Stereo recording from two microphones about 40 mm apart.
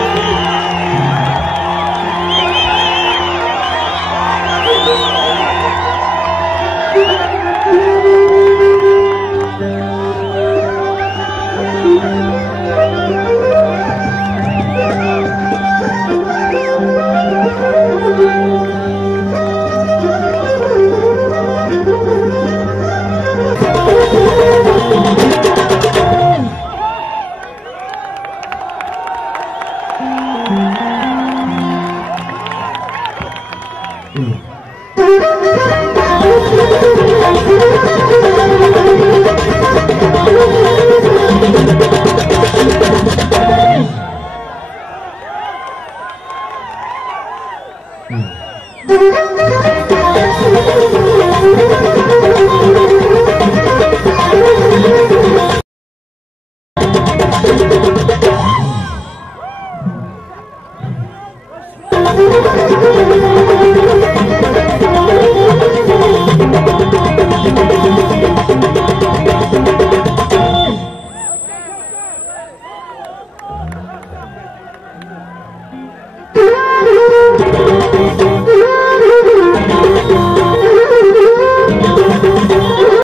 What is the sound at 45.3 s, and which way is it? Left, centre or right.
Run, centre.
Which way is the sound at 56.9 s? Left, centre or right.
Centre.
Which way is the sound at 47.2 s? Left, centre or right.
Centre.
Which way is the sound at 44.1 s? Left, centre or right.
Left.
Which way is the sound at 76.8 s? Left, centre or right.
Centre.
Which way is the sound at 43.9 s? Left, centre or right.
Centre.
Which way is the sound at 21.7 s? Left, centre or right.
Centre.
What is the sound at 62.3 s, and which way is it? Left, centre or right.
Music, centre.